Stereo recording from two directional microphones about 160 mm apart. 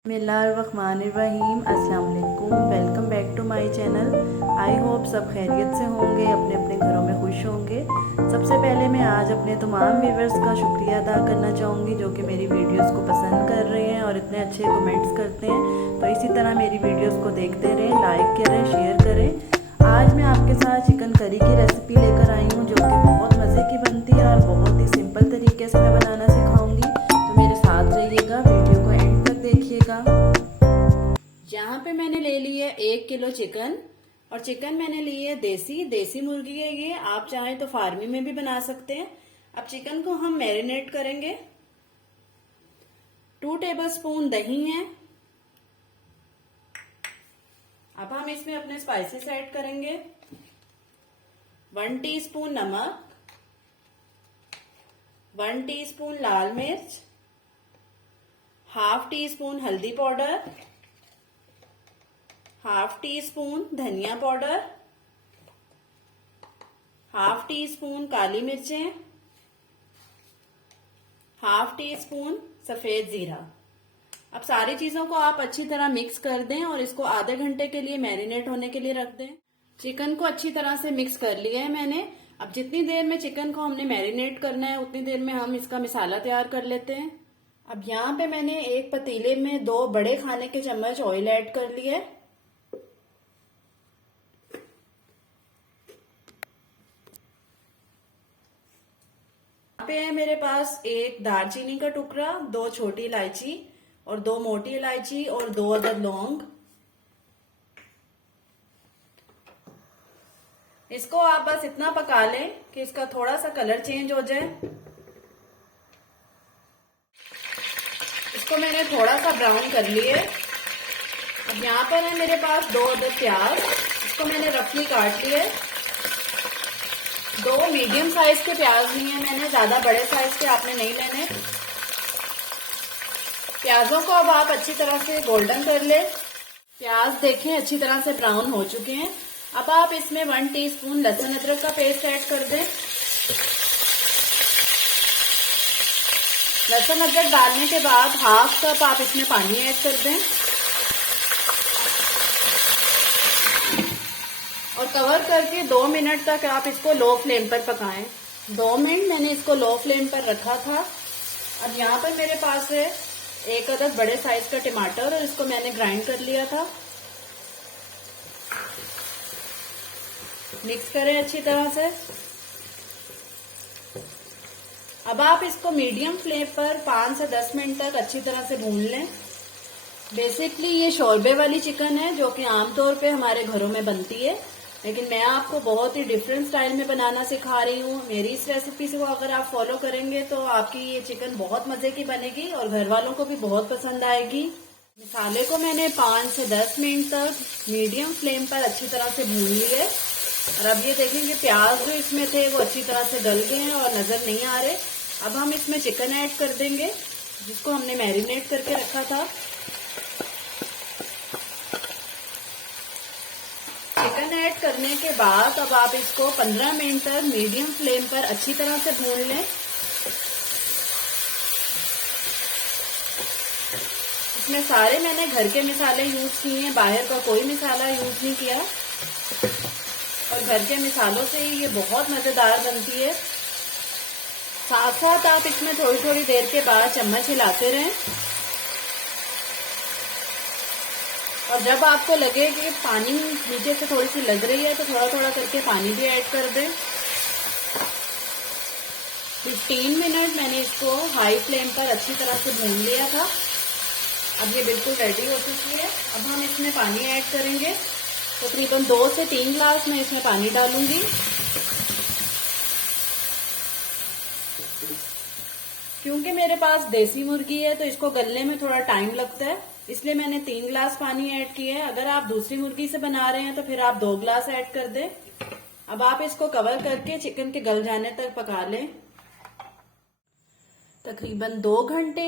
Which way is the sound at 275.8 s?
40° left (ahead or behind).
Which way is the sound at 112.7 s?
60° left (ahead or behind).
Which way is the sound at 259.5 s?
30° left (ahead or behind).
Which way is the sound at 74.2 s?
50° left (ahead or behind).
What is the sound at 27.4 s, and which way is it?
Music, 30° right (ahead or behind).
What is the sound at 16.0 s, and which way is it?
Speech, 15° right (ahead or behind).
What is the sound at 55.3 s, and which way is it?
A woman's voice, 50° left (ahead or behind).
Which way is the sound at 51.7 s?
45° left (ahead or behind).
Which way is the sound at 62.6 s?
50° left (ahead or behind).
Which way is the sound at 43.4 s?
35° left (ahead or behind).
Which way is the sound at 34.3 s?
35° left (ahead or behind).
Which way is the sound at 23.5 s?
20° right (ahead or behind).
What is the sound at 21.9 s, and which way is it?
Music, 20° right (ahead or behind).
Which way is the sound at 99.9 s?
50° left (ahead or behind).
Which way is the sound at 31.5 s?
30° left (ahead or behind).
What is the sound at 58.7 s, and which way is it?
A woman's voice, 45° left (ahead or behind).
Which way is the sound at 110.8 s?
65° left (ahead or behind).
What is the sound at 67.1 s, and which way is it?
A woman's voice, 50° left (ahead or behind).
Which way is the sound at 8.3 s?
15° right (ahead or behind).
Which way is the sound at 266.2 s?
35° left (ahead or behind).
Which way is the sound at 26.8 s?
Centre (ahead or behind).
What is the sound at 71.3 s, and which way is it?
A woman's voice, 45° left (ahead or behind).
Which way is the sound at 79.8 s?
35° right (ahead or behind).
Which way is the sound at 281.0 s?
25° left (ahead or behind).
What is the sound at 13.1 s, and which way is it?
Speech, 15° right (ahead or behind).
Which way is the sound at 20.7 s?
15° right (ahead or behind).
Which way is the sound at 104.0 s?
50° left (ahead or behind).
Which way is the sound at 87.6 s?
35° left (ahead or behind).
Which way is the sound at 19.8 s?
20° right (ahead or behind).